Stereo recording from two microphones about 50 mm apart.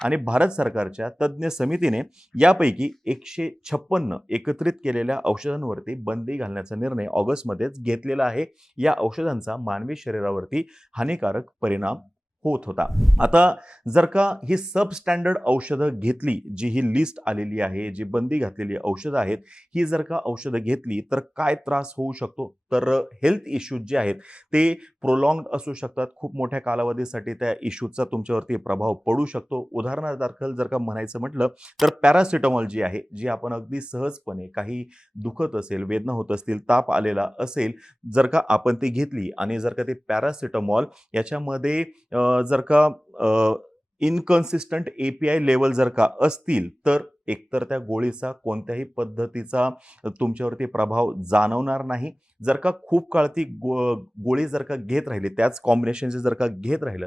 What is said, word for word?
आणि भारत सरकारच्या तज्ज्ञ समितीने यापैकी एकशे छप्पन्न एकत्रित केलेल्या औषधांवरती बंदी घालण्याचा निर्णय ऑगस्टमध्येच घेतलेला आहे। या औषधांचा मानवी शरीरावरती हानिकारक परिणाम होत होता। आता जर का ही सब स्टँडर्ड औषधं घेतली, जी ही लिस्ट आलेली आहे, जी बंदी घातलेली औषधं आहेत, ही जर का औषधं घेतली तर काय त्रास होऊ शकतो? तर हेल्थ इश्यूज जे आहेत ते प्रोलॉंग्ड असू शकतात, खूप मोठ्या कालावधीसाठी त्या इश्यूचा तुमच्यावरती प्रभाव पडू शकतो। उदाहरणादाखल जर का म्हणायचं म्हटलं तर पॅरासिटामॉल जी आहे, जी आपण अगदी सहजपणे काही दुखत असेल, वेदना होत असतील, ताप आलेला असेल, जर का आपण ती घेतली आणि जर का ते पॅरासिटामॉल याच्यामध्ये जर का इनकन्सिस्टंट ए पी आय लेवल जर का असतील तर एकतर त्या गोळीचा कोणत्याही पद्धतीचा तुमच्यावरती प्रभाव जाणवणार नाही। जर का खूप काळ ती गो गोळी जर का घेत राहिली, त्याच कॉम्बिनेशनचे जर का घेत राहिलं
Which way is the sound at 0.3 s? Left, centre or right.
Right.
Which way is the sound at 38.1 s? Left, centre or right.
Right.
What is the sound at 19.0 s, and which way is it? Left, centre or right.
Speech, centre.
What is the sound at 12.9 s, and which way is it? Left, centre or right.
A man's voice, centre.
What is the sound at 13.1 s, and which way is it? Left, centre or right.
Speech, right.